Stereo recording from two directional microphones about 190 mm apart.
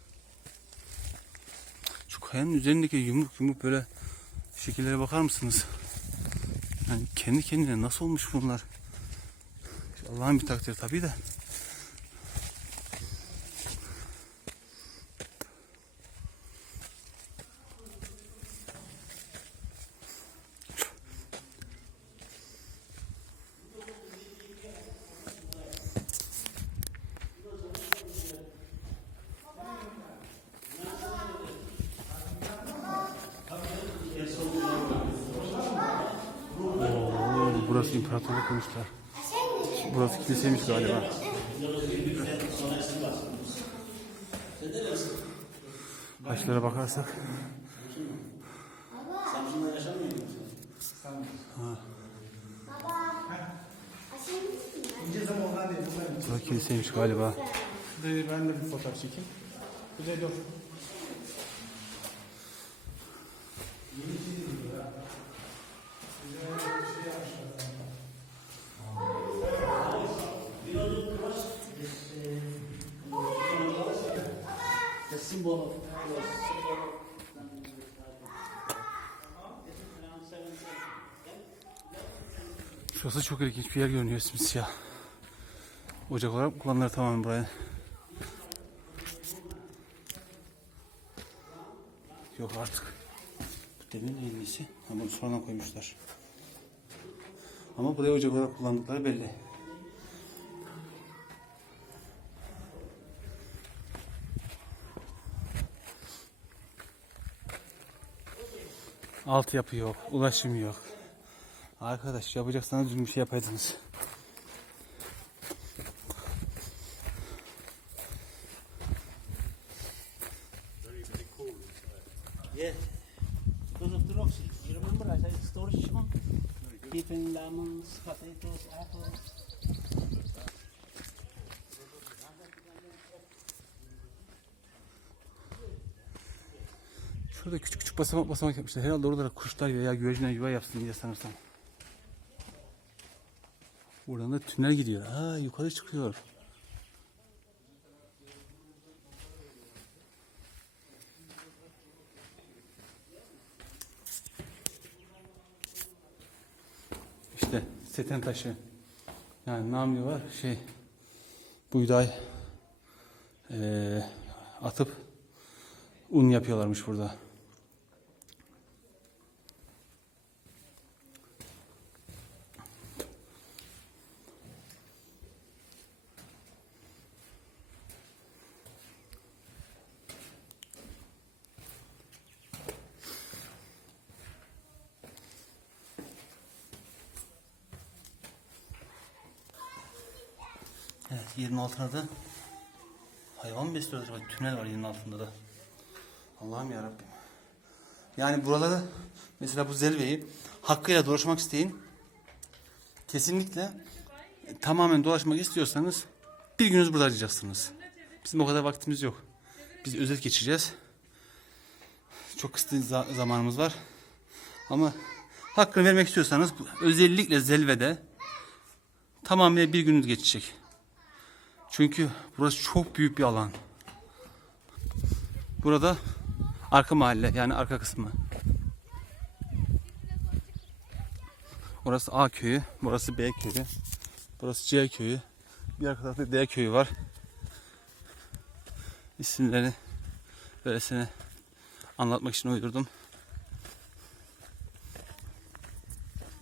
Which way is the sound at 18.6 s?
55° right (ahead or behind).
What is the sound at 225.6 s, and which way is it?
A man's voice, centre (ahead or behind).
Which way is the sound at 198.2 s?
15° left (ahead or behind).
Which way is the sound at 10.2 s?
10° right (ahead or behind).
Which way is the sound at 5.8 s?
55° right (ahead or behind).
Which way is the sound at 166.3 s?
Centre (ahead or behind).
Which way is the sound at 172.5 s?
5° right (ahead or behind).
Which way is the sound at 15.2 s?
55° right (ahead or behind).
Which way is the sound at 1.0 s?
50° right (ahead or behind).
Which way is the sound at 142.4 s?
40° right (ahead or behind).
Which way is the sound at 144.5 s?
20° left (ahead or behind).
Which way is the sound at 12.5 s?
45° right (ahead or behind).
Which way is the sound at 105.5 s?
50° right (ahead or behind).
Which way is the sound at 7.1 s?
Centre (ahead or behind).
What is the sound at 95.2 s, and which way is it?
Speech, 45° left (ahead or behind).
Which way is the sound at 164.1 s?
30° left (ahead or behind).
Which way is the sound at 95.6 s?
60° left (ahead or behind).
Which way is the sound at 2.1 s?
5° right (ahead or behind).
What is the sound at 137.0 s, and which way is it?
Speech, 15° right (ahead or behind).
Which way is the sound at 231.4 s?
5° right (ahead or behind).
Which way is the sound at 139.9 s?
15° right (ahead or behind).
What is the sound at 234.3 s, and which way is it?
Speech, 20° left (ahead or behind).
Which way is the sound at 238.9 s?
5° left (ahead or behind).